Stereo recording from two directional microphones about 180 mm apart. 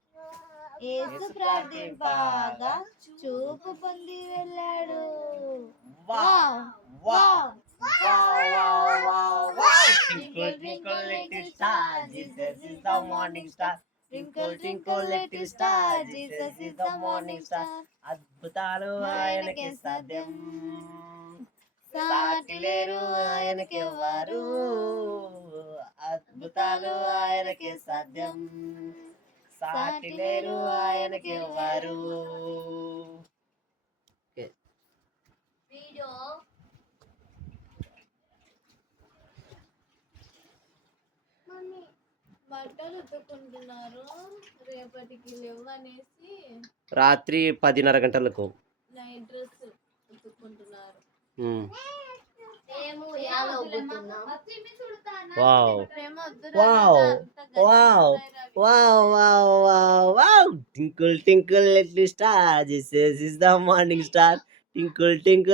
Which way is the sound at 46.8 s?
60° right (ahead or behind).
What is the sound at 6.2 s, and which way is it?
A child's voice, 40° left (ahead or behind).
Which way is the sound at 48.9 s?
30° left (ahead or behind).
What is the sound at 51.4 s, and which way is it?
Speech, 55° right (ahead or behind).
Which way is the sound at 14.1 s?
40° left (ahead or behind).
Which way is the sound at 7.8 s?
20° left (ahead or behind).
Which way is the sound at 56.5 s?
55° right (ahead or behind).